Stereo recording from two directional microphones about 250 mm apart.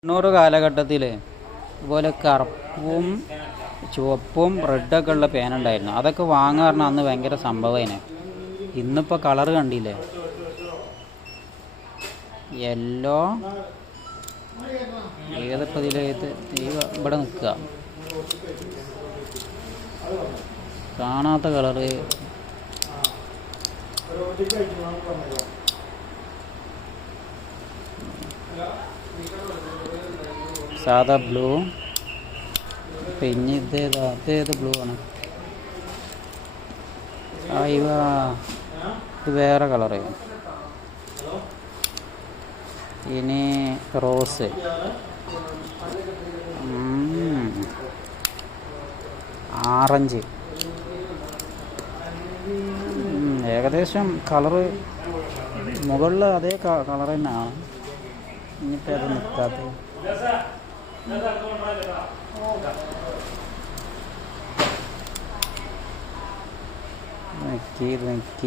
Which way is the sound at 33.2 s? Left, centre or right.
Centre.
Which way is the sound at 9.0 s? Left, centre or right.
Centre.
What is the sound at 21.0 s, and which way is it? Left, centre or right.
A man's voice, centre.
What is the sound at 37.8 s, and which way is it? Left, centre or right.
Speech, centre.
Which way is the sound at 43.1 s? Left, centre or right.
Centre.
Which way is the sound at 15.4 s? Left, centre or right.
Centre.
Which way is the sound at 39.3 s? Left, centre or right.
Centre.